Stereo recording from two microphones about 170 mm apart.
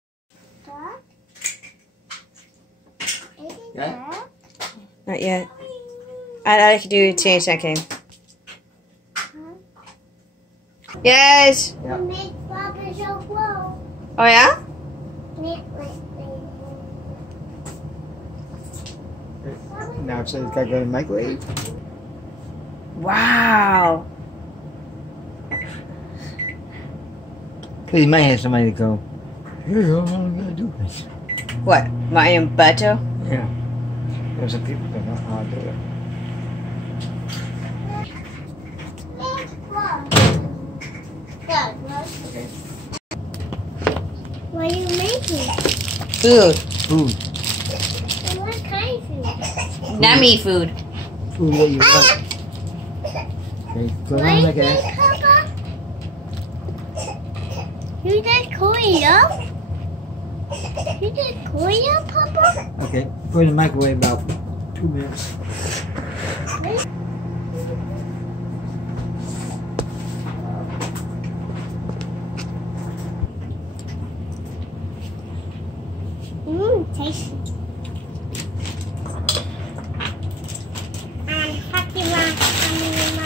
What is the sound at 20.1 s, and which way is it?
Speech, 10° left (ahead or behind).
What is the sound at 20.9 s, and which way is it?
Speech, 25° left (ahead or behind).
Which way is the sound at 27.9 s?
35° left (ahead or behind).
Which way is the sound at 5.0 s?
20° left (ahead or behind).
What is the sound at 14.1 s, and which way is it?
A woman's voice, centre (ahead or behind).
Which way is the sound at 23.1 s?
15° left (ahead or behind).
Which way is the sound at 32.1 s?
15° left (ahead or behind).